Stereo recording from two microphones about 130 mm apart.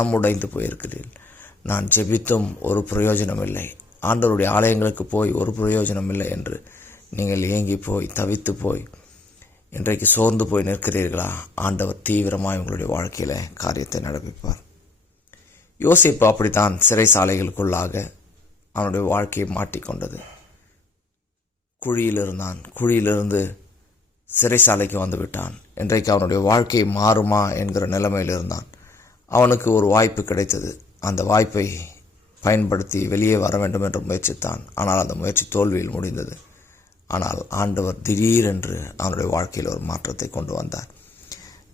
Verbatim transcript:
உடைந்து போயிருக்கிறீர்கள். நான் ஜெபித்தும் ஒரு பிரயோஜனம் இல்லை, ஆண்டவருடைய ஆலயங்களுக்கு போய் ஒரு பிரயோஜனம் இல்லை என்று நீங்கள் ஏங்கி போய் தவித்து போய் இன்றைக்கு சோர்ந்து போய் நிற்கிறீர்களா? ஆண்டவர் தீவிரமாக உங்களுடைய வாழ்க்கையில காரியத்தை நடப்பிப்பார். யோசேப்பு அப்படித்தான் சிறைசாலைகளுக்குள்ளாக அவனுடைய வாழ்க்கையை மாட்டிக்கொண்டது. குழியில் இருந்தான், குழியிலிருந்து சிறைசாலைக்கு வந்து விட்டான். இன்றைக்கு அவனுடைய வாழ்க்கை மாறுமா என்கிற நிலைமையில் இருந்தான். அவனுக்கு ஒரு வாய்ப்பு கிடைத்தது. அந்த வாய்ப்பை பயன்படுத்தி வெளியே வர வேண்டும் என்று முயற்சித்தான். ஆனால் அந்த முயற்சி தோல்வியில் முடிந்தது. ஆனால் ஆண்டவர் திடீரென்று அவனுடைய வாழ்க்கையில் ஒரு மாற்றத்தை கொண்டு வந்தார்.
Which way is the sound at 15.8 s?
15° left (ahead or behind).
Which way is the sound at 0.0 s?
15° left (ahead or behind).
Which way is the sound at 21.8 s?
15° left (ahead or behind).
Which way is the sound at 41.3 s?
25° left (ahead or behind).